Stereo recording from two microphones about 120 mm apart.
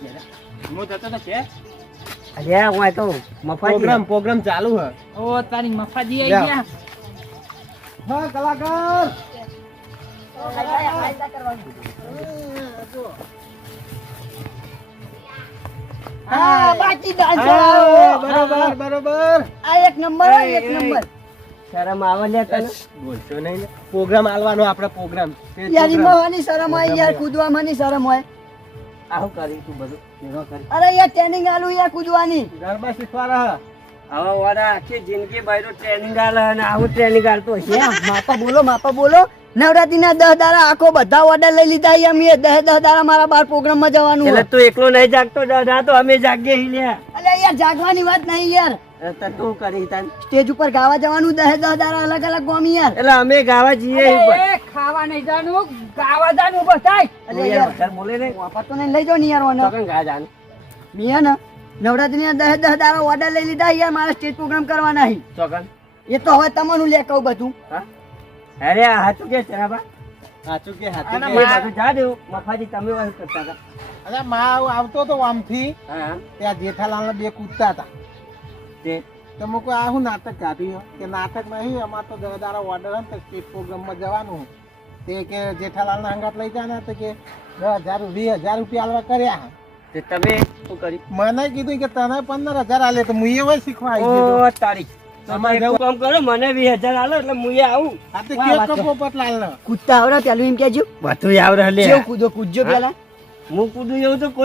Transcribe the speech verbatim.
હું જતો તો છે અલ્યા હું તો મફત પ્રોગ્રામ પ્રોગ્રામ ચાલુ હે ઓ તારી મફાજી આવી ગયા હા કલાકાર ફાયદા કરવાનું જો હા બાકી ડાન્સ બરોબર બરોબર આ એક નંબર એક નંબર શરમ આવે લે તને બોલતો નહીં પ્રોગ્રામ આલવાનો આપણો પ્રોગ્રામ યાર ઈમાની શરમ હોય યાર કૂદવાની શરમ હોય આહો કરી તું બધું કેવો કરી અરે યાર ટ્રેનિંગ આલુ યાર કૂદવાની ગરબા શીખવા રહા હવે વાડા આખી જિંદગી બાયરો ટ્રેનિંગ આલે અને આવું ટ્રેનિંગ આલતો છે માપા બોલો માપા બોલો નવરાત્રીના દસ દાડા આખો બધા ઓર્ડર લઈ લીધા છે અમે દસ દસ દાડા મારા બાર પ્રોગ્રામમાં જવાનું એટલે તું એકલો નહીં જાગતો દાદા તો અમે જાગીએ હી લે અલે યાર જાગવાની વાત નહીં યાર તો તું કરી તાન સ્ટેજ ઉપર ગાવા જવાનું દસ દસ દાડા અલગ અલગ ગોમી યાર એટલે અમે ગાવા જઈએ એ ખાવા નહીં જાનું ગાવા જાનું બતાય અલે યાર ઘર બોલે ને વાપા તો નહીં લઈ જો ની યાર ઓનો તો ગા જાન મિયા ને નવરાત્રીના દસ દસ દાડા ઓર્ડર લઈ લીધા યાર મારા સ્ટેજ પ્રોગ્રામ કરવાના હી ચોકન એ તો હવે તમારું લે કહું બધું હા અરે હાચું કે ચરાબા હાચું કે હાચું કે બધું જા દેવ મફાજી તમે વાત કરતા હતા અરે માં આવતો તો આમથી હા ત્યાં જેઠાલાલના બે કૂદતા હતા તે તમે કોઈ આ હું નાટક કાઢી કે નાટક નહીં અમાર તો દરદારા ઓર્ડર હે તો સ્ટેજ પ્રોગ્રામમાં જવાનું તે કે જેઠાલાલના અંગાત લઈ જાના તો કે દસ હજાર વીસ હજાર રૂપિયા આલવા કર્યા તે તમે શું કરી મને કીધું કે તને પંદર હજાર આલે તો મુએ વઈ શીખવા આવી ગયો ઓ તારી તમારે કામ કરો મને વીસ હજાર આલો એટલે મુએ આવું આ તો કેક કપો પટલાલ ને કૂદતા આવડે પેલું એમ કેજો બધું આવડે લે કેવું કૂદો કૂદજો પેલા હું કૂદું એવું તો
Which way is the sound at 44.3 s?
20° left (ahead or behind).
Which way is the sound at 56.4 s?
15° left (ahead or behind).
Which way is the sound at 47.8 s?
50° left (ahead or behind).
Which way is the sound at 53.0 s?
25° left (ahead or behind).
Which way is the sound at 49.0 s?
25° left (ahead or behind).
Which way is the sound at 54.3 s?
30° left (ahead or behind).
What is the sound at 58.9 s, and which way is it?
A woman's voice, 45° left (ahead or behind).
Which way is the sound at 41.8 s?
45° left (ahead or behind).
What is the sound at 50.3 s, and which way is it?
A woman's voice, 45° left (ahead or behind).